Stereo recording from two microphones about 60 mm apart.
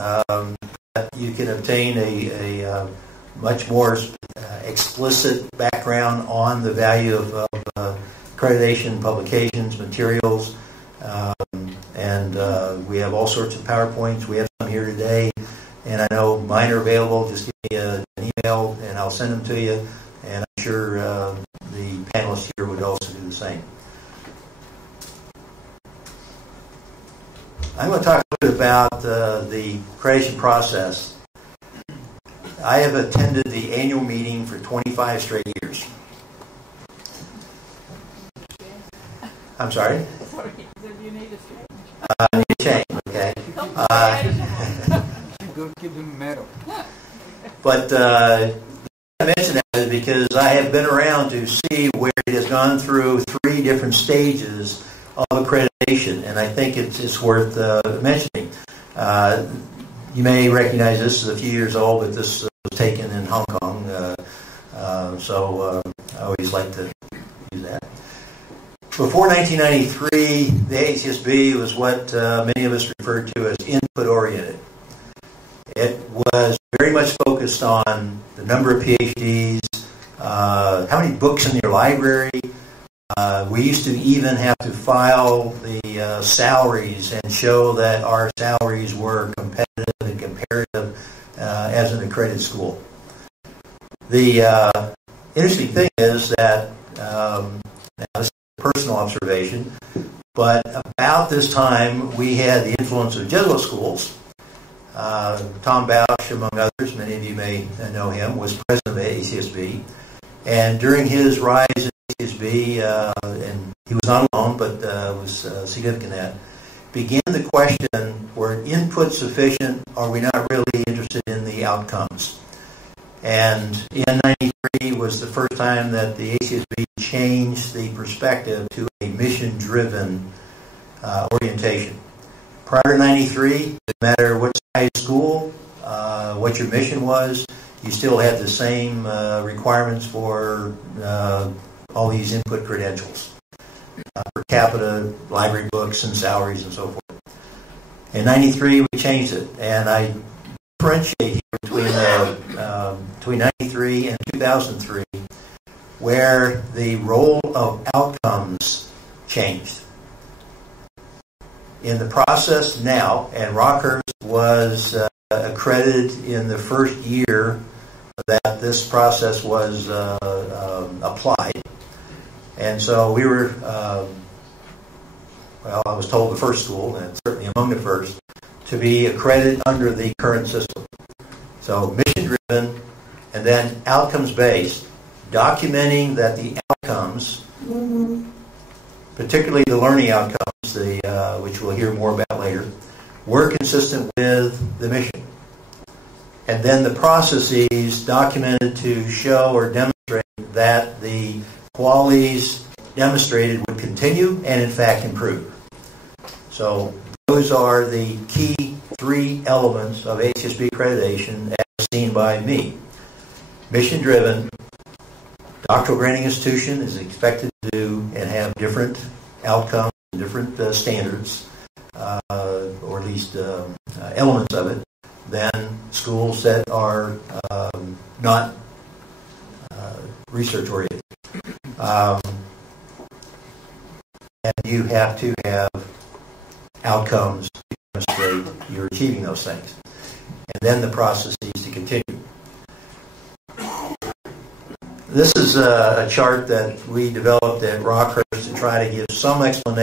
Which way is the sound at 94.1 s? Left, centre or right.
Right.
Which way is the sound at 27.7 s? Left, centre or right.
Right.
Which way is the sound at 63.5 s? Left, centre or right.
Right.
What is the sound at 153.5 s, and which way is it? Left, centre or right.
Speech, right.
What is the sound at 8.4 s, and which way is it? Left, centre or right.
Speech, right.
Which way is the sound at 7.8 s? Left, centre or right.
Right.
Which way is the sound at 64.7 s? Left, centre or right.
Right.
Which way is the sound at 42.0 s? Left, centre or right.
Right.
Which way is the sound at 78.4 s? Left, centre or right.
Right.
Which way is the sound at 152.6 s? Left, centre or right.
Right.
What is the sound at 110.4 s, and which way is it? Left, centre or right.
Speech, right.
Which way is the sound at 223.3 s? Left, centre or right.
Right.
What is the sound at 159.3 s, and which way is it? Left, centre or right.
Speech, right.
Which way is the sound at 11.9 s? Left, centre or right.
Right.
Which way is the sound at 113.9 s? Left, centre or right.
Right.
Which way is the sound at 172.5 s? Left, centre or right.
Right.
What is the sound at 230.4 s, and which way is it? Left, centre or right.
Speech, right.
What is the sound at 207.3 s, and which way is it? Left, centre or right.
Speech, right.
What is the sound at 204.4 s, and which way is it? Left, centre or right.
Speech, right.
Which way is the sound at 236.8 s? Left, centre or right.
Right.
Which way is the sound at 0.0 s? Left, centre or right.
Right.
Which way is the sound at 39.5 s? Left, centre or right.
Right.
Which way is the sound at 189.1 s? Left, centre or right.
Right.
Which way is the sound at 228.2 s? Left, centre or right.
Right.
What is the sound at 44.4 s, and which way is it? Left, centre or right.
Music, right.